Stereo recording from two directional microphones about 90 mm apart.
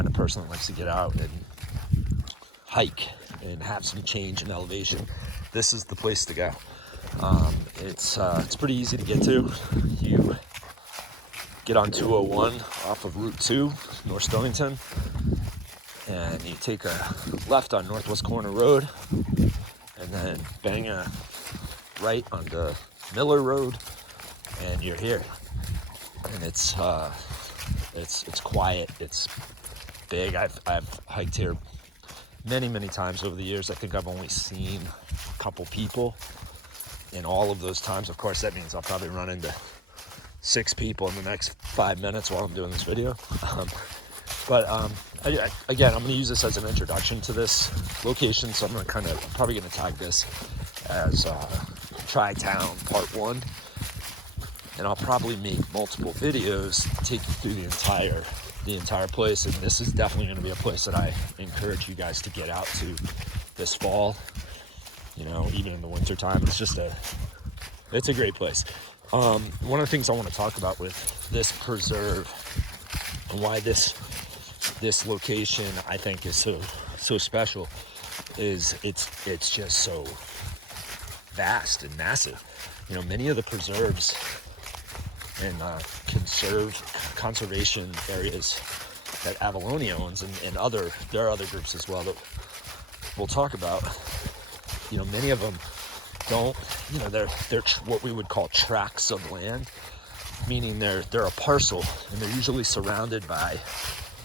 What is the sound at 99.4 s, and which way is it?
Speech, 50° right (ahead or behind).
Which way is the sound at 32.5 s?
50° right (ahead or behind).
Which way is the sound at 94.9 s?
50° right (ahead or behind).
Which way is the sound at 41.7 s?
55° right (ahead or behind).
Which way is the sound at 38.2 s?
45° right (ahead or behind).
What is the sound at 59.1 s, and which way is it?
Speech, 90° right.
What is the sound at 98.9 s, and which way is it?
Speech, 60° right (ahead or behind).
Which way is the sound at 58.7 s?
70° right (ahead or behind).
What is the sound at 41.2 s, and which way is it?
Speech, 45° right (ahead or behind).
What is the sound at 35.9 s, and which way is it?
Speech, 90° right.